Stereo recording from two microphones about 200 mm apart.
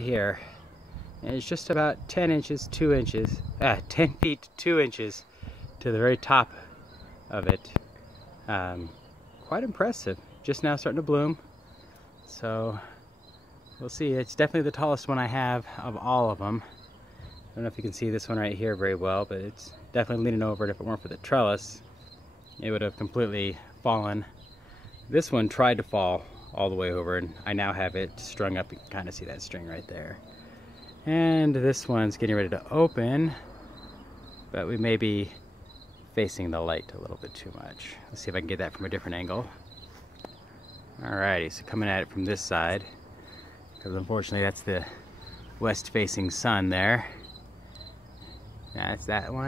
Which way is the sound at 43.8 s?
20° left (ahead or behind).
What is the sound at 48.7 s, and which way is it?
Speech, 20° left (ahead or behind).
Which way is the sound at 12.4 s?
10° left (ahead or behind).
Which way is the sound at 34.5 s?
5° left (ahead or behind).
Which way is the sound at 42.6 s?
10° left (ahead or behind).